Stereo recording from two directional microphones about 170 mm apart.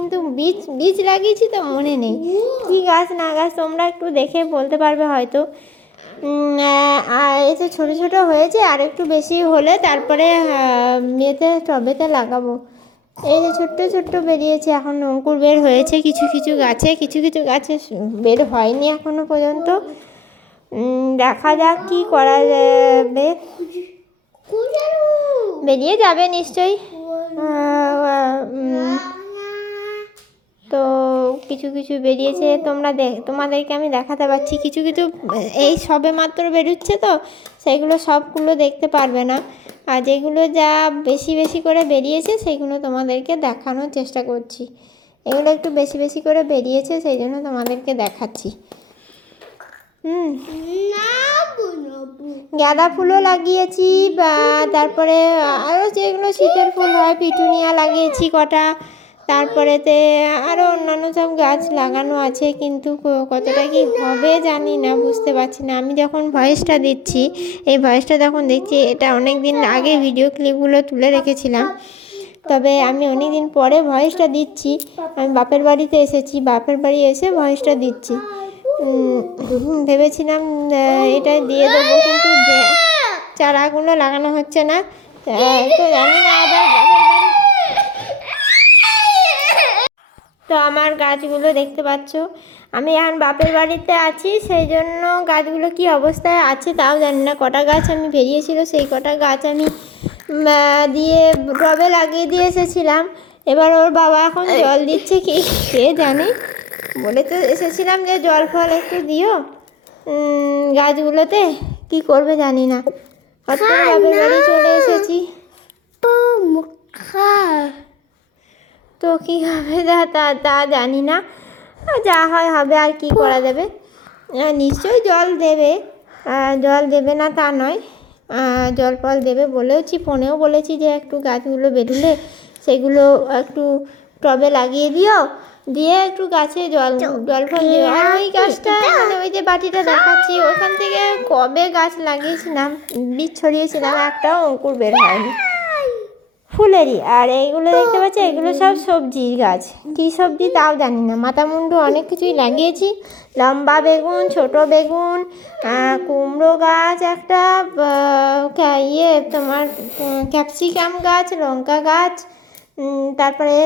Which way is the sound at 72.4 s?
35° left (ahead or behind).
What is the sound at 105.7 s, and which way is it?
A child's voice, 40° left (ahead or behind).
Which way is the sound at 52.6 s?
20° left (ahead or behind).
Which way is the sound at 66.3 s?
55° left (ahead or behind).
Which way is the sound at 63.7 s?
40° left (ahead or behind).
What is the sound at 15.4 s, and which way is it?
A woman's voice, 35° left (ahead or behind).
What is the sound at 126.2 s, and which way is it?
A woman's voice, 15° left (ahead or behind).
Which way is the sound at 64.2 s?
35° left (ahead or behind).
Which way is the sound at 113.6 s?
65° left (ahead or behind).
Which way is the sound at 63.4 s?
55° left (ahead or behind).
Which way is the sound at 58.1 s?
40° left (ahead or behind).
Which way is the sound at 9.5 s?
40° left (ahead or behind).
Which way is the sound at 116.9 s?
55° left (ahead or behind).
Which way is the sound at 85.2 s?
30° left (ahead or behind).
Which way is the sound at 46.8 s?
20° left (ahead or behind).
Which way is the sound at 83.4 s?
45° left (ahead or behind).